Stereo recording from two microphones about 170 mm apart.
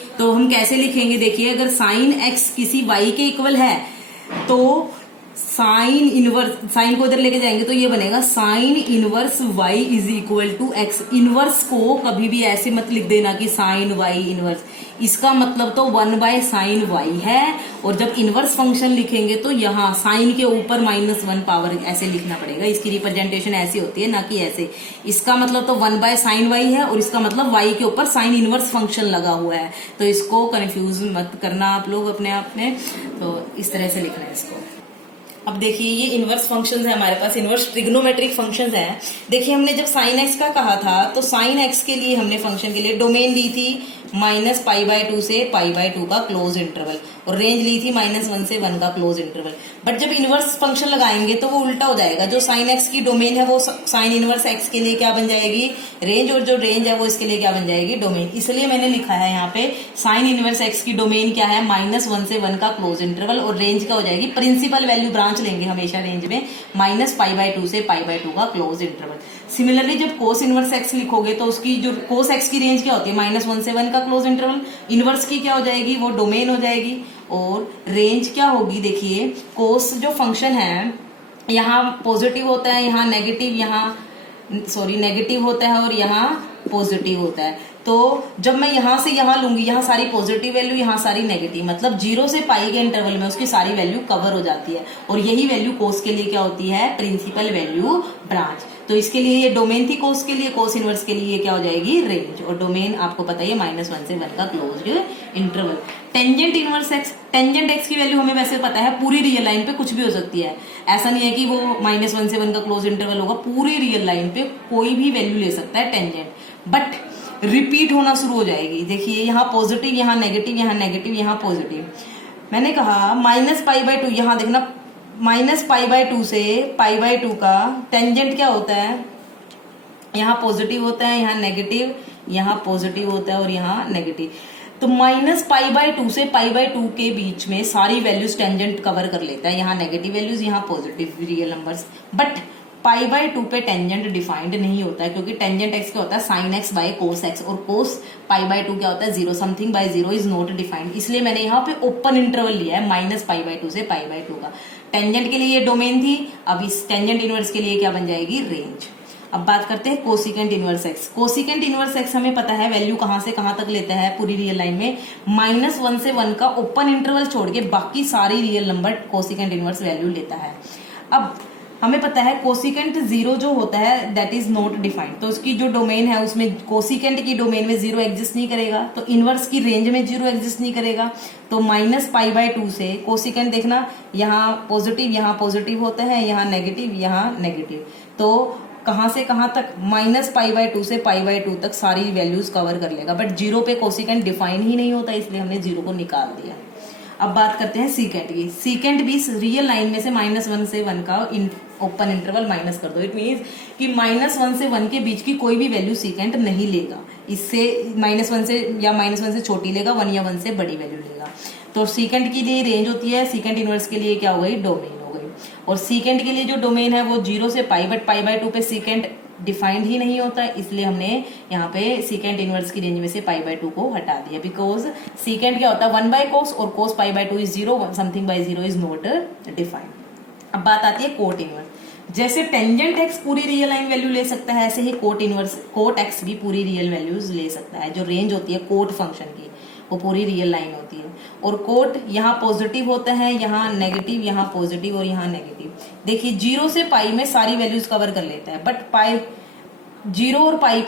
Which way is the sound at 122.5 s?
50° left (ahead or behind).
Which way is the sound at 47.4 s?
45° left (ahead or behind).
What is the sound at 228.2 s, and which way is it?
A woman's voice, 45° left (ahead or behind).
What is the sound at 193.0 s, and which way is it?
A woman's voice, 50° left (ahead or behind).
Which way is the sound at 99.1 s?
40° left (ahead or behind).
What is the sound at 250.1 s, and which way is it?
A woman's voice, 45° left (ahead or behind).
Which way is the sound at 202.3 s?
55° left (ahead or behind).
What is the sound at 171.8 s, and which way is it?
A woman's voice, 45° left (ahead or behind).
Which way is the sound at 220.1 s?
50° left (ahead or behind).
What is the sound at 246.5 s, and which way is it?
A woman's voice, 45° left (ahead or behind).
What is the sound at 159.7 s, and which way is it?
A woman's voice, 50° left (ahead or behind).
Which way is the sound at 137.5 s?
45° left (ahead or behind).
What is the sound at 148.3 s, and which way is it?
A woman's voice, 55° left (ahead or behind).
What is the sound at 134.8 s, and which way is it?
A woman's voice, 45° left (ahead or behind).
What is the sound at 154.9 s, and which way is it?
A woman's voice, 50° left (ahead or behind).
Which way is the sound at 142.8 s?
45° left (ahead or behind).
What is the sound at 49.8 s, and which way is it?
A woman's voice, 45° left (ahead or behind).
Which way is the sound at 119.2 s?
45° left (ahead or behind).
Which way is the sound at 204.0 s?
55° left (ahead or behind).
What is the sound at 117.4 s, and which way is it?
A woman's voice, 50° left (ahead or behind).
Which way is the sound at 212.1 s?
50° left (ahead or behind).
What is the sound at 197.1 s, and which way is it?
A woman's voice, 55° left (ahead or behind).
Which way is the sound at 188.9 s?
45° left (ahead or behind).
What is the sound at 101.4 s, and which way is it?
Speech, 40° left (ahead or behind).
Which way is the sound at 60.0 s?
45° left (ahead or behind).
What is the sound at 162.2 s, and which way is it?
A woman's voice, 45° left (ahead or behind).